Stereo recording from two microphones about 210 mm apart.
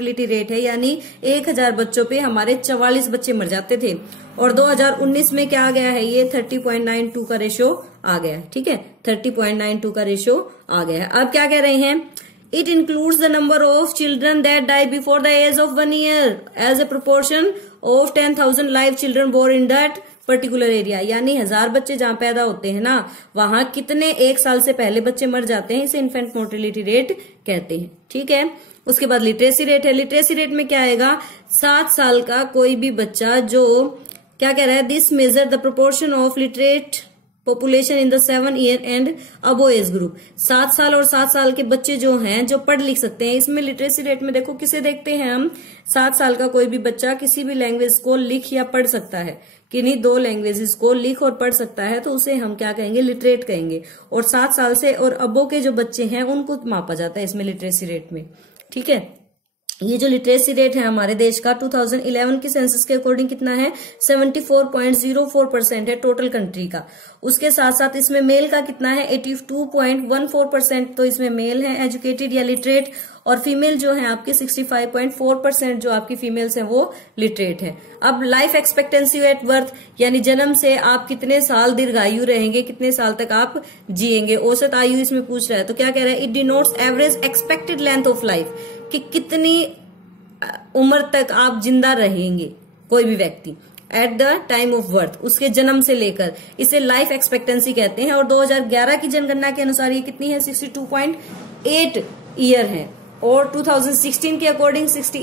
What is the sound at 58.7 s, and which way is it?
A woman's voice, 65° right (ahead or behind).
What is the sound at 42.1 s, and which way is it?
A woman's voice, 55° right (ahead or behind).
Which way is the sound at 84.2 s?
60° right (ahead or behind).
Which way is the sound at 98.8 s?
50° right (ahead or behind).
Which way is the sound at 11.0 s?
45° right (ahead or behind).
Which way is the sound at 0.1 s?
45° right (ahead or behind).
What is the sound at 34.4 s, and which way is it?
A woman's voice, 65° right (ahead or behind).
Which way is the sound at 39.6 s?
50° right (ahead or behind).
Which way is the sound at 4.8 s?
60° right (ahead or behind).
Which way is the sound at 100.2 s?
55° right (ahead or behind).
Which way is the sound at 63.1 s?
55° right (ahead or behind).